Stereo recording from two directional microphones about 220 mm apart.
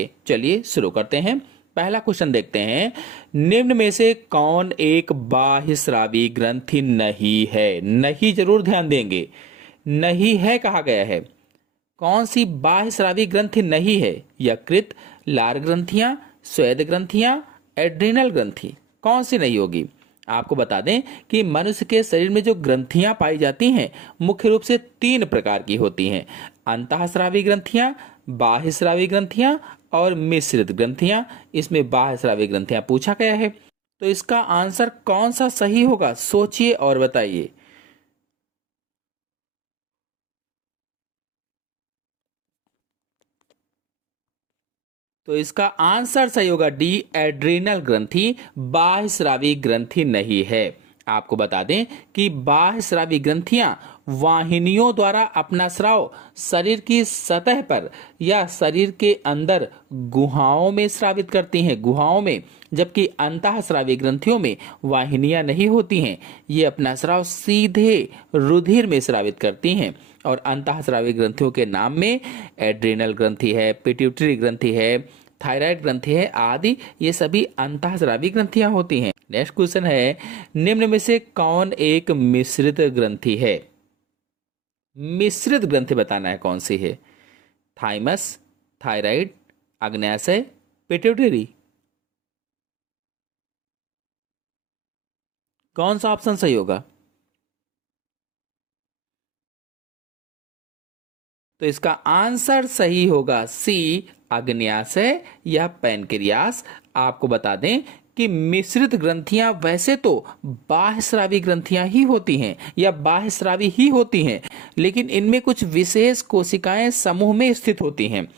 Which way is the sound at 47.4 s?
35° right (ahead or behind).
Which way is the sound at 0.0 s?
35° right (ahead or behind).